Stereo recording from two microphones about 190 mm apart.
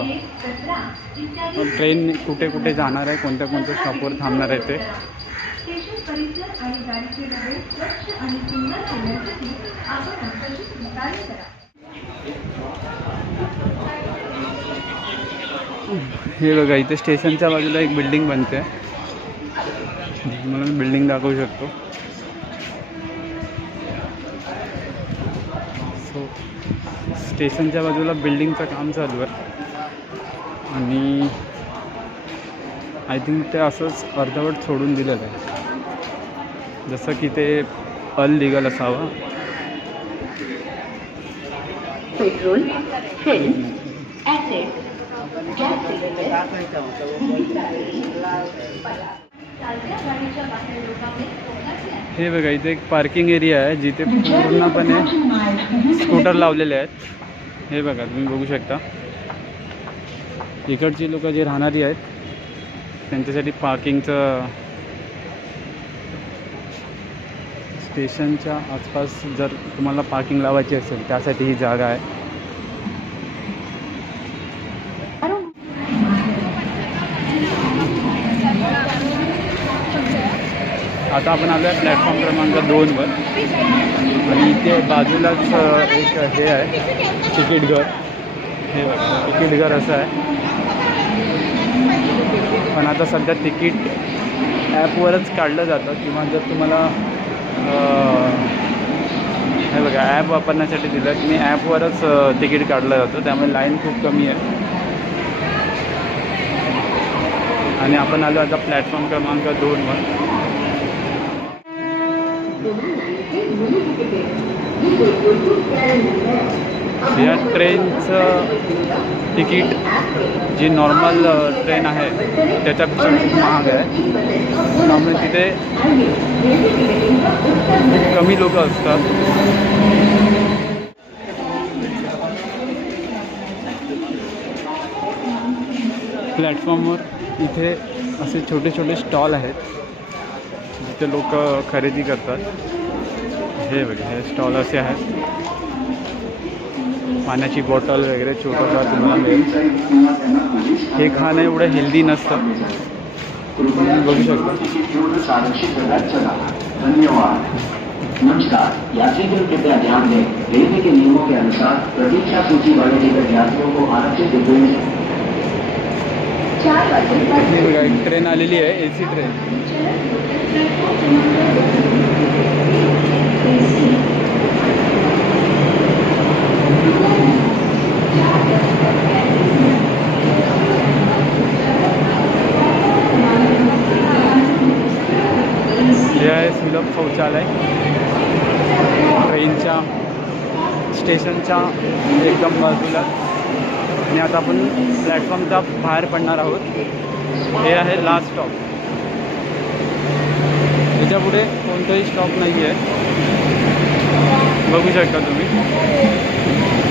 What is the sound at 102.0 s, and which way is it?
Speech, centre (ahead or behind).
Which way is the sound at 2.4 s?
15° left (ahead or behind).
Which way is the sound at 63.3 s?
Centre (ahead or behind).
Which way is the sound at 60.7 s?
30° left (ahead or behind).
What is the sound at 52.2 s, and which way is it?
Speech, centre (ahead or behind).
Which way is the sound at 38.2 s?
5° right (ahead or behind).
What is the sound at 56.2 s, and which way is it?
Speech, centre (ahead or behind).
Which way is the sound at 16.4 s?
5° right (ahead or behind).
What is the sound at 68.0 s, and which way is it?
Speech, 15° left (ahead or behind).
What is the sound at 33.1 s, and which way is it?
Speech, 10° left (ahead or behind).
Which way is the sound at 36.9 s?
5° left (ahead or behind).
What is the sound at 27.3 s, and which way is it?
Speech, 10° left (ahead or behind).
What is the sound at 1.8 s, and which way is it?
Speech, 25° left (ahead or behind).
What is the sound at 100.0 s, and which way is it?
Speech, centre (ahead or behind).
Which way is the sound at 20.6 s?
10° right (ahead or behind).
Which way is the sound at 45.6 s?
20° right (ahead or behind).